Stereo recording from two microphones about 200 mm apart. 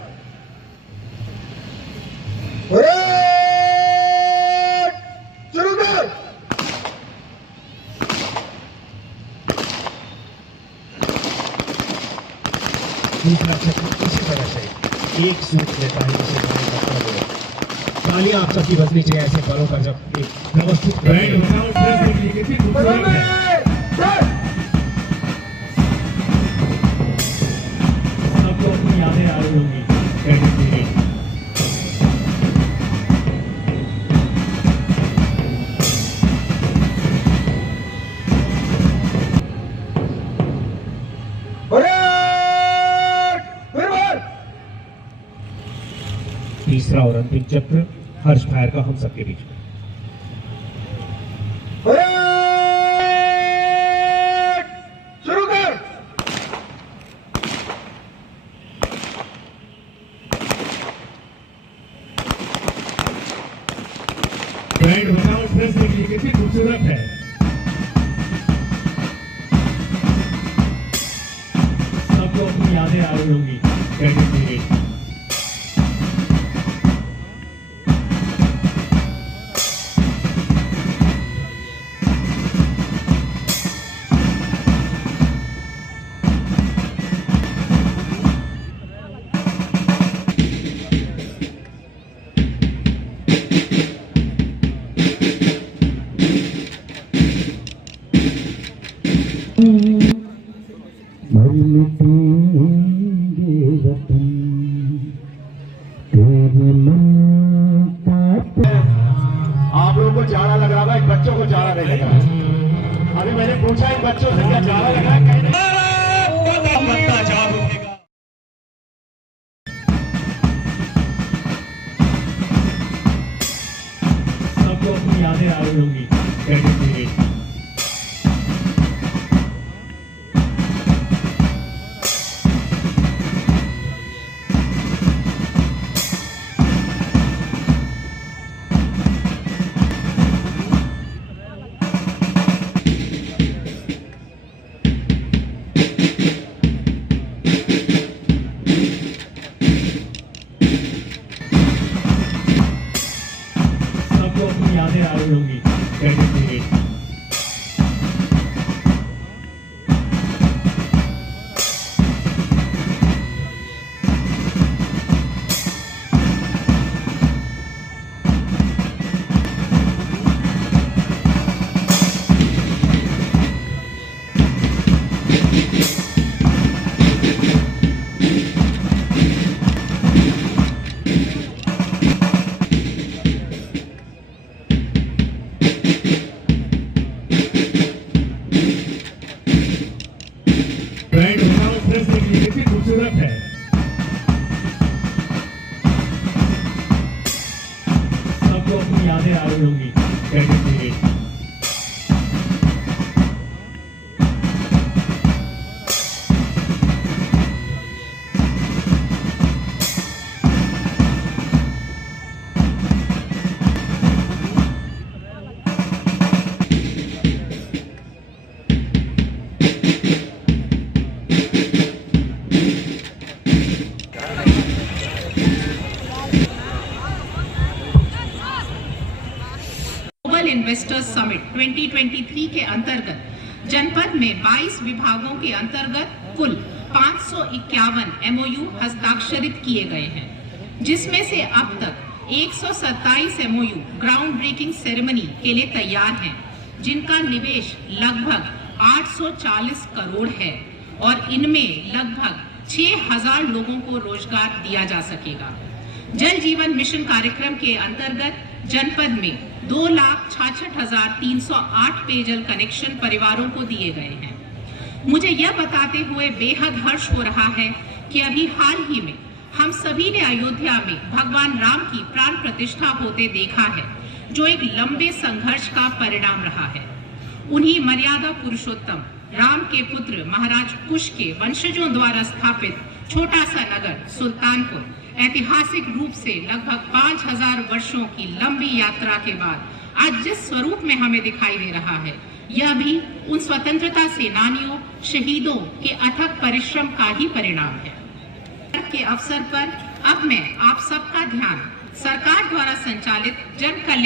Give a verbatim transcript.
एक सूट लेता है तालियां आप सबकी बजनी चाहिए ऐसे पलों पर जब एक व्यवस्थित सबको अपनी यादें आ रही होंगी। तीसरा और अंतिम चक्र हर्ष फायर का हम सबके बीच में। शुरू कर। बैंड बजाओ ड्रेस देखिए कितनी खूबसूरत है। सबको अपनी यादें आ रही होंगी। आप लोगों को जाड़ा लग रहा है, बच्चों को जाड़ा नहीं लग रहा है। अभी मैंने पूछा इन बच्चों से क्या जाड़ा लग रहा है, कहीं नहीं। सबको अपनी यादें आ रही होंगी। यादें आ रही होंगी। खूबसूरत है। सबको अपनी यादें आ रही होंगी cadet period. Investors summit twenty twenty-three के अंतर्गत जनपद में बाईस विभागों के अंतर्गत कुल पाँच सौ इक्यावन एमओयू हस्ताक्षरित किए गए हैं, जिसमें से अब तक एक सौ सत्ताईस एमओयू ग्राउंड ब्रेकिंग सेरेमनी के लिए तैयार हैं, जिनका निवेश लगभग आठ सौ चालीस करोड़ है और इनमें लगभग छह हज़ार लोगों को रोजगार दिया जा सकेगा। जल जीवन मिशन कार्यक्रम के अंतर्गत जनपद में दो लाख छाछठ हजार तीन सौ आठ पेयजल कनेक्शन परिवारों को दिए गए हैं। मुझे यह बताते हुए बेहद हर्ष हो रहा है कि अभी हाल ही में हम सभी ने अयोध्या में भगवान राम की प्राण प्रतिष्ठा होते देखा है, जो एक लंबे संघर्ष का परिणाम रहा है। उन्हीं मर्यादा पुरुषोत्तम राम के पुत्र महाराज कुश के वंशजों द्वारा स्थापित छोटा सा नगर सुल्तानपुर ऐतिहासिक रूप से लगभग पांच हजार वर्षों की लंबी यात्रा के बाद आज जिस स्वरूप में हमें दिखाई दे रहा है, यह भी उन स्वतंत्रता सेनानियों शहीदों के अथक परिश्रम का ही परिणाम है। के अवसर पर अब मैं आप सबका ध्यान सरकार द्वारा संचालित जन कल्याण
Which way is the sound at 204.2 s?
5° left (ahead or behind).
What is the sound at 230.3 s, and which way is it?
A woman's voice, 70° left (ahead or behind).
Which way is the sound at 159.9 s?
5° left (ahead or behind).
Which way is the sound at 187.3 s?
70° left (ahead or behind).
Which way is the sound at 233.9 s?
70° left (ahead or behind).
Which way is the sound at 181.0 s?
70° left (ahead or behind).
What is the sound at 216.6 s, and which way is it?
Music, 65° left (ahead or behind).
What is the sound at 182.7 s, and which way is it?
Music, 65° left (ahead or behind).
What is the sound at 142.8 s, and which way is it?
Music, 65° left (ahead or behind).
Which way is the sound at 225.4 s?
70° left (ahead or behind).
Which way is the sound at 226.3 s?
70° left (ahead or behind).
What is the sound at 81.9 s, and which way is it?
Music, 10° left (ahead or behind).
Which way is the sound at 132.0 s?
10° left (ahead or behind).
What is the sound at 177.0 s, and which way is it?
Drum, 70° left (ahead or behind).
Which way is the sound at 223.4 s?
70° left (ahead or behind).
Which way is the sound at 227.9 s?
50° left (ahead or behind).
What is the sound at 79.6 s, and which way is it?
Drum, 10° left (ahead or behind).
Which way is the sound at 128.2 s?
10° left (ahead or behind).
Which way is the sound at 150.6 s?
70° left (ahead or behind).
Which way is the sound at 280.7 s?
70° left (ahead or behind).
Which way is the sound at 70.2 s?
5° left (ahead or behind).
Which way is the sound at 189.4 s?
70° left (ahead or behind).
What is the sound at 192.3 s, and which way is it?
Music, 70° left (ahead or behind).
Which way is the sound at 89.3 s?
10° left (ahead or behind).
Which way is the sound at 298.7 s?
65° left (ahead or behind).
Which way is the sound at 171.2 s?
10° left (ahead or behind).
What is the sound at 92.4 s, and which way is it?
Drum, 70° left (ahead or behind).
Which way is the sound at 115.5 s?
60° left (ahead or behind).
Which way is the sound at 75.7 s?
10° left (ahead or behind).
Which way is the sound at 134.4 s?
10° left (ahead or behind).